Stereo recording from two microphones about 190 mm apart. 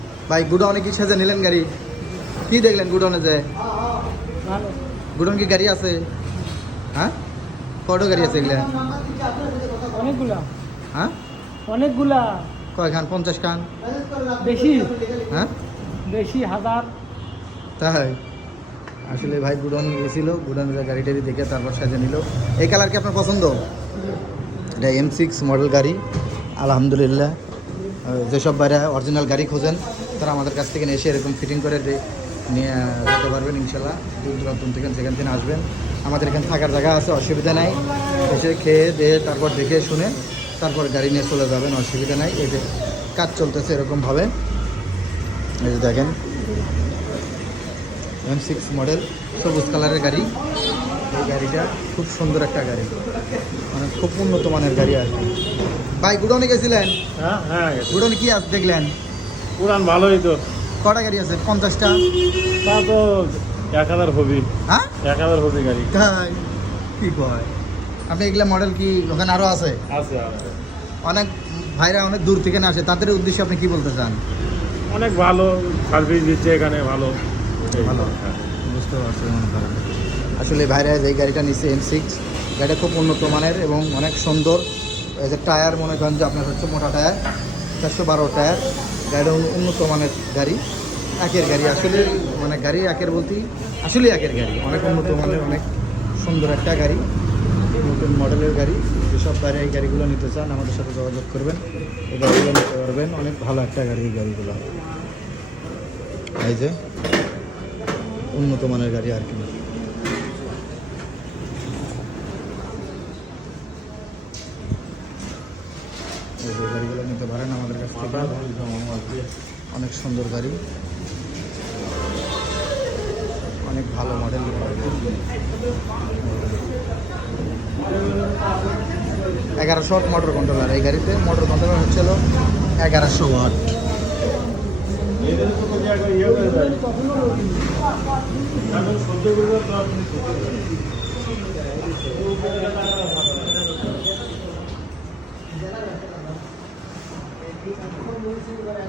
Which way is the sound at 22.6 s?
10° right (ahead or behind).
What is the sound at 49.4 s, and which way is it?
A man's voice, 5° right (ahead or behind).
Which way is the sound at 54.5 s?
15° right (ahead or behind).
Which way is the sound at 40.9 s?
5° right (ahead or behind).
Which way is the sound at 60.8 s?
10° right (ahead or behind).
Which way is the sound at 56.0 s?
20° right (ahead or behind).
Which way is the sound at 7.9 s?
5° right (ahead or behind).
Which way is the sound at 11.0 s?
10° right (ahead or behind).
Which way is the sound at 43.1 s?
20° right (ahead or behind).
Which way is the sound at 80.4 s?
10° right (ahead or behind).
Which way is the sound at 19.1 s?
10° right (ahead or behind).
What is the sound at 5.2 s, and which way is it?
A man's voice, 10° right (ahead or behind).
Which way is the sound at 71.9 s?
10° right (ahead or behind).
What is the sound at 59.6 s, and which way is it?
A man's voice, centre (ahead or behind).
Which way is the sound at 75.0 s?
Centre (ahead or behind).